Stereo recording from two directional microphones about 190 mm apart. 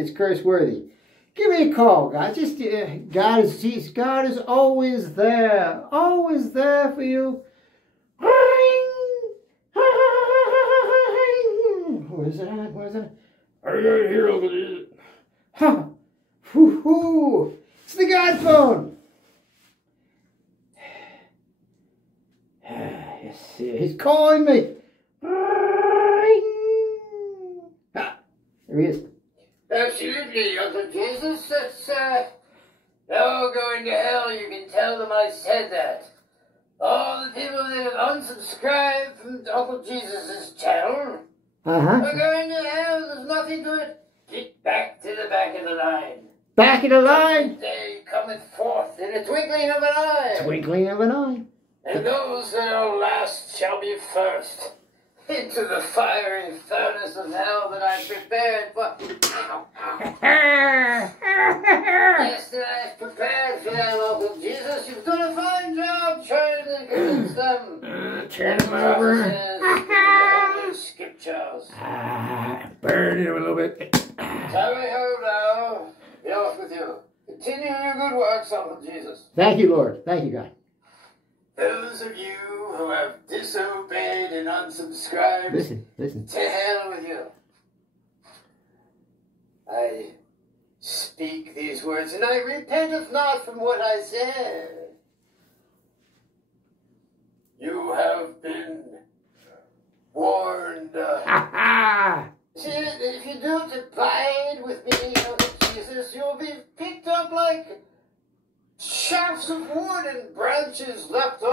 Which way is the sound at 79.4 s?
Centre (ahead or behind).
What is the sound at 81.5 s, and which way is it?
Music, 15° right (ahead or behind).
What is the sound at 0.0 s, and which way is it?
Speech, centre (ahead or behind).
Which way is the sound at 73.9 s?
10° right (ahead or behind).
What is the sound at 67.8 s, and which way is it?
Speech, 15° right (ahead or behind).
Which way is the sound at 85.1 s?
25° right (ahead or behind).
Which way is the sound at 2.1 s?
5° right (ahead or behind).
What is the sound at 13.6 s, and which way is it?
Speech, 5° right (ahead or behind).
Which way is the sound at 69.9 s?
5° right (ahead or behind).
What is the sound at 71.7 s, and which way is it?
Dog, centre (ahead or behind).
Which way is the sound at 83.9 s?
55° right (ahead or behind).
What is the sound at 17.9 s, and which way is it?
Speech, centre (ahead or behind).